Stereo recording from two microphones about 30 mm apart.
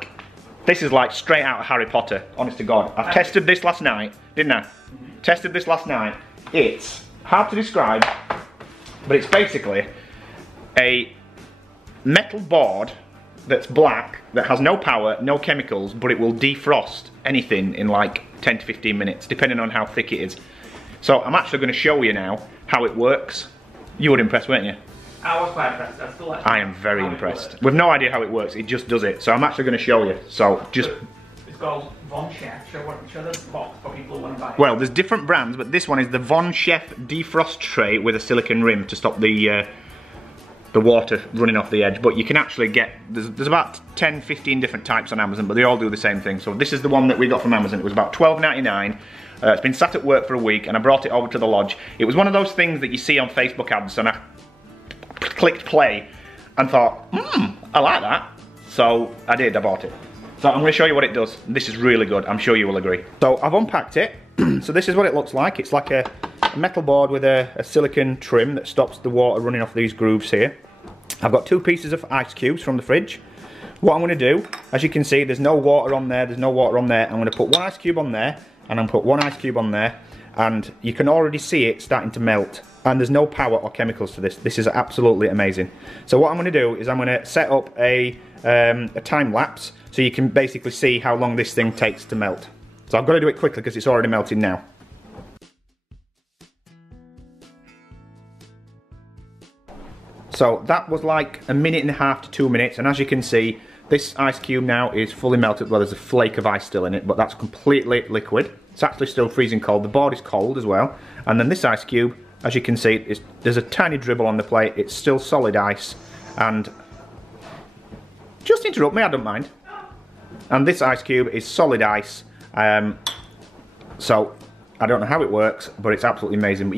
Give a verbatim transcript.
This is like straight out of Harry Potter, honest to God. I've tested this last night, didn't I? Mm-hmm. Tested this last night. It's hard to describe, but it's basically a metal board that's black, that has no power, no chemicals, but it will defrost anything in like ten to fifteen minutes, depending on how thick it is. So I'm actually going to show you now how it works. You were impressed, weren't you? I was quite impressed. I, still like I am very impressed. We've no idea how it works, it just does it. So I'm actually going to show you. So just... It's called Von Chef. Show, what, show the box for people who want to buy it. Well, there's different brands, but this one is the Von Chef defrost tray with a silicone rim to stop the uh, the water running off the edge. But you can actually get, there's, there's about ten, fifteen different types on Amazon, but they all do the same thing. So this is the one that we got from Amazon. It was about twelve ninety-nine. Uh, it's been sat at work for a week, and I brought it over to the lodge. It was one of those things that you see on Facebook ads, and I clicked play and thought, hmm, I like that. So I did, I bought it. So I'm going to show you what it does. This is really good, I'm sure you will agree. So I've unpacked it. So this is what it looks like. It's like a, a metal board with a, a silicone trim that stops the water running off these grooves here. I've got two pieces of ice cubes from the fridge. What I'm going to do, as you can see, there's no water on there, there's no water on there. I'm going to put one ice cube on there, and I'm going to put one ice cube on there, and you can already see it starting to melt. And there's no power or chemicals to this. This is absolutely amazing. So what I'm going to do is I'm going to set up a, um, a time lapse so you can basically see how long this thing takes to melt. So I've got to do it quickly because it's already melting now. So that was like a minute and a half to two minutes, and as you can see, this ice cube now is fully melted. Well, there's a flake of ice still in it, but that's completely liquid. It's actually still freezing cold. The board is cold as well. And then this ice cube, as you can see, it's, there's a tiny dribble on the plate. It's still solid ice. And just interrupt me, I don't mind. And this ice cube is solid ice. Um, so I don't know how it works, but it's absolutely amazing.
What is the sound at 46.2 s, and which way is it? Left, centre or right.
Speech, centre.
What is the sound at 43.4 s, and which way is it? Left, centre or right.
Speech, right.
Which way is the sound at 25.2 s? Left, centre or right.
Centre.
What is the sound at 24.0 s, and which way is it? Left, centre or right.
A man's voice, centre.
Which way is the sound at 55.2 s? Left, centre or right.
Centre.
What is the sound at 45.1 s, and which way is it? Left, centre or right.
Speech, centre.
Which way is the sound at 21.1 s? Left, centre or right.
Centre.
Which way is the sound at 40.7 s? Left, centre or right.
Right.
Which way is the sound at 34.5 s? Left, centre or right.
Centre.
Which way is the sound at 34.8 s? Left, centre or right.
Right.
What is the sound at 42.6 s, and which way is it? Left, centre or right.
Speech, centre.